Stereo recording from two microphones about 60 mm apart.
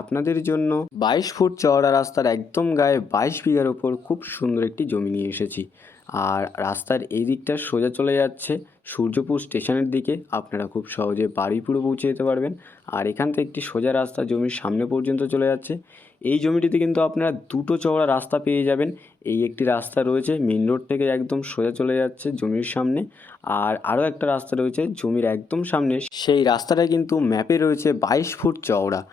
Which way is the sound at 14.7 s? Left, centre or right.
Left.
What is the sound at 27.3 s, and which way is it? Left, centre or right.
Speech, left.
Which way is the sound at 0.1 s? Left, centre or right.
Left.